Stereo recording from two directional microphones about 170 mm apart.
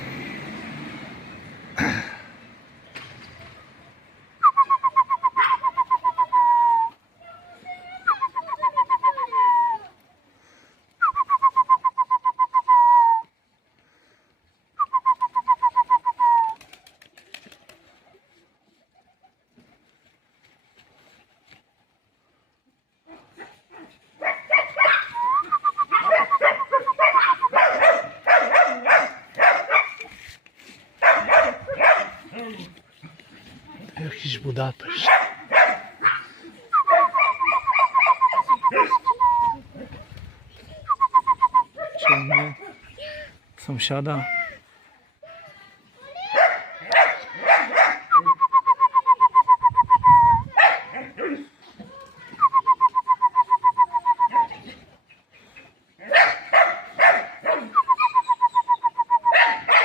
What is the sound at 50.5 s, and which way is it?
Dog, 60° left (ahead or behind).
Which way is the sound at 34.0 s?
Centre (ahead or behind).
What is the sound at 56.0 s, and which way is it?
Dog, 65° left (ahead or behind).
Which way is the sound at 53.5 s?
5° right (ahead or behind).